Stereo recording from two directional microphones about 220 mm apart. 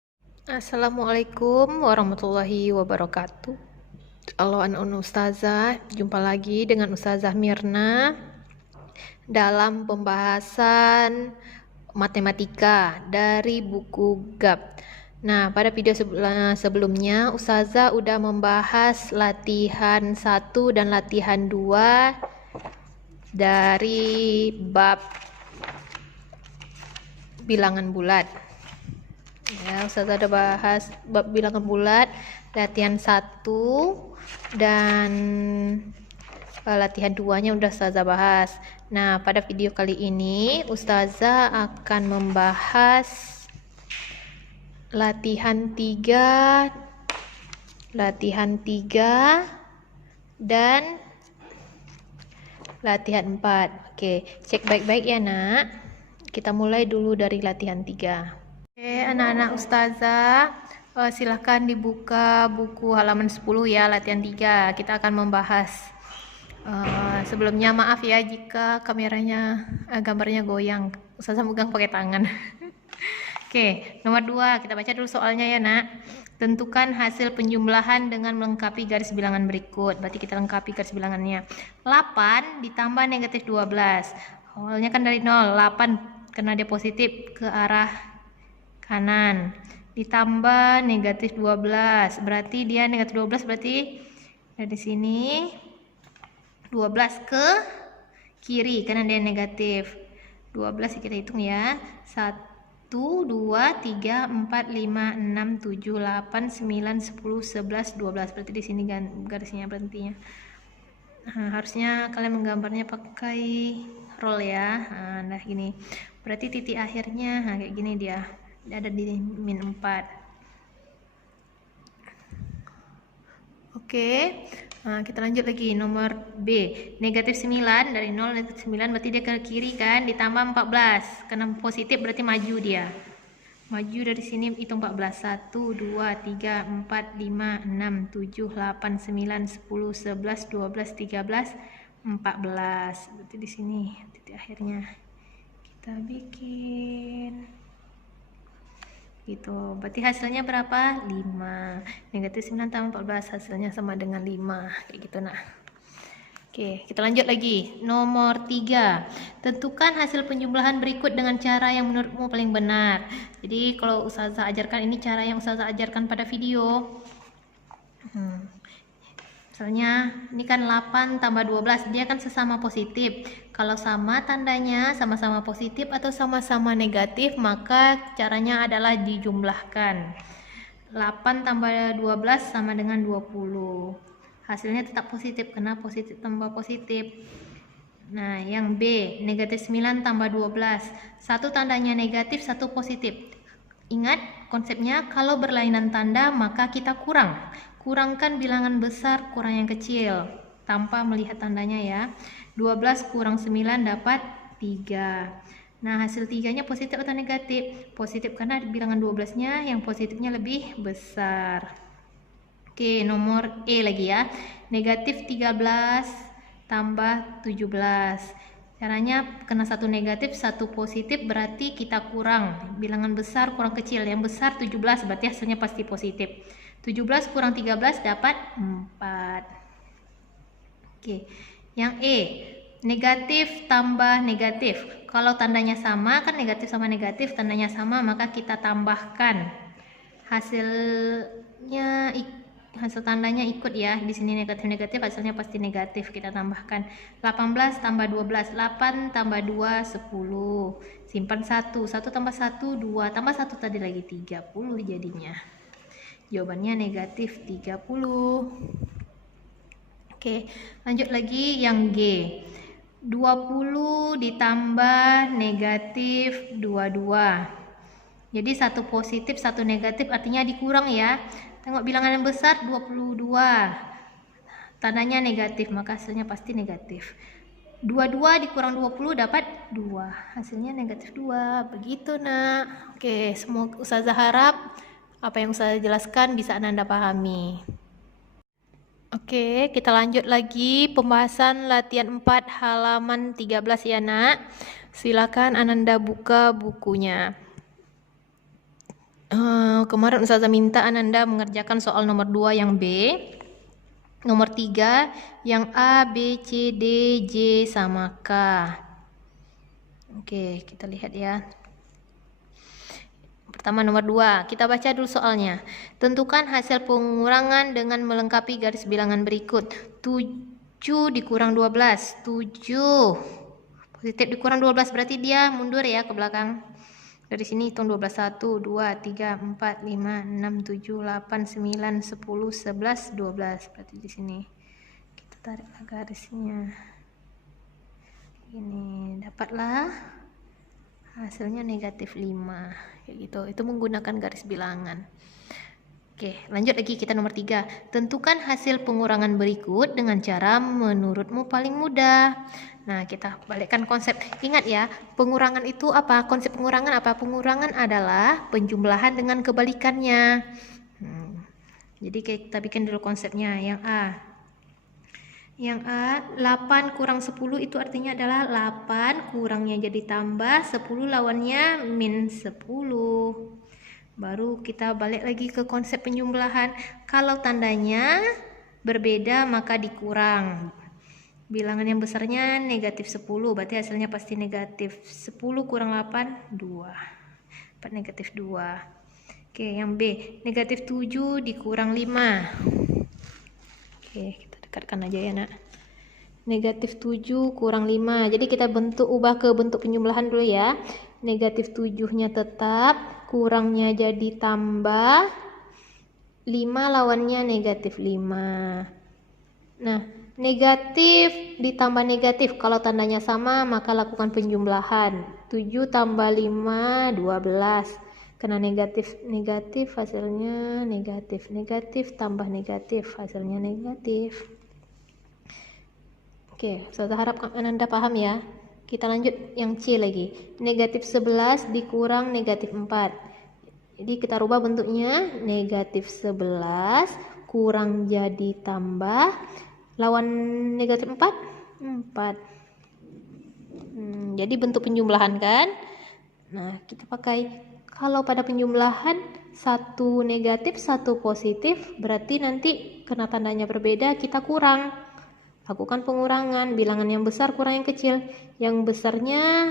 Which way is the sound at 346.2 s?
55° left (ahead or behind).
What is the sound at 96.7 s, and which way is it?
A woman's voice, 50° left (ahead or behind).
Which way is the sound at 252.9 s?
50° left (ahead or behind).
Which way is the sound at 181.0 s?
50° left (ahead or behind).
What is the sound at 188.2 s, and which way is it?
A woman's voice, 50° left (ahead or behind).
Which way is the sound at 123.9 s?
55° left (ahead or behind).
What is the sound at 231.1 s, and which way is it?
A woman's voice, 50° left (ahead or behind).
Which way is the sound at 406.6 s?
20° left (ahead or behind).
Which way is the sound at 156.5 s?
55° left (ahead or behind).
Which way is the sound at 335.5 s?
50° left (ahead or behind).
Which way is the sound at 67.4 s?
55° left (ahead or behind).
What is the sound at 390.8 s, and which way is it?
A woman's voice, 45° left (ahead or behind).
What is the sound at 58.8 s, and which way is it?
A woman's voice, 55° left (ahead or behind).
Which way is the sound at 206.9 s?
50° left (ahead or behind).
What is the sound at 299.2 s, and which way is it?
A woman's voice, 55° left (ahead or behind).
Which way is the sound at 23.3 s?
40° left (ahead or behind).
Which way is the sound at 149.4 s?
45° left (ahead or behind).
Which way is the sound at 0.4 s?
45° left (ahead or behind).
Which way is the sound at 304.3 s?
55° left (ahead or behind).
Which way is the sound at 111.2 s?
50° left (ahead or behind).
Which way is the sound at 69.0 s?
55° left (ahead or behind).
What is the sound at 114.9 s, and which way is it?
A woman's voice, 50° left (ahead or behind).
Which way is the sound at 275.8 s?
50° left (ahead or behind).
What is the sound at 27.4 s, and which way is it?
A woman's voice, 40° left (ahead or behind).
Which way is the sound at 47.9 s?
35° left (ahead or behind).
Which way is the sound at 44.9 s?
40° left (ahead or behind).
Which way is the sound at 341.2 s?
45° left (ahead or behind).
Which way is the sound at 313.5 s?
55° left (ahead or behind).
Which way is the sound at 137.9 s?
50° left (ahead or behind).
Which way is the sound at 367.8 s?
45° left (ahead or behind).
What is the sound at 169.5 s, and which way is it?
A woman's voice, 50° left (ahead or behind).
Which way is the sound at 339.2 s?
50° left (ahead or behind).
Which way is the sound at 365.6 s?
45° left (ahead or behind).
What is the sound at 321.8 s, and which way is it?
A woman's voice, 50° left (ahead or behind).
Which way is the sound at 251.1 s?
50° left (ahead or behind).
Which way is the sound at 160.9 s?
55° left (ahead or behind).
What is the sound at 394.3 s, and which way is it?
Speech, 35° left (ahead or behind).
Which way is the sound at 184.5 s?
50° left (ahead or behind).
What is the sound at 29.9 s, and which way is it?
A woman's voice, 40° left (ahead or behind).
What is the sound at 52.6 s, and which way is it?
A woman's voice, 35° left (ahead or behind).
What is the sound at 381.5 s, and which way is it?
A woman's voice, 45° left (ahead or behind).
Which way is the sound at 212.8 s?
50° left (ahead or behind).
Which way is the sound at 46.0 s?
35° left (ahead or behind).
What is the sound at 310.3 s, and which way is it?
A woman's voice, 55° left (ahead or behind).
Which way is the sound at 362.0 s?
50° left (ahead or behind).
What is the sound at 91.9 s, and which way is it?
A woman's voice, 50° left (ahead or behind).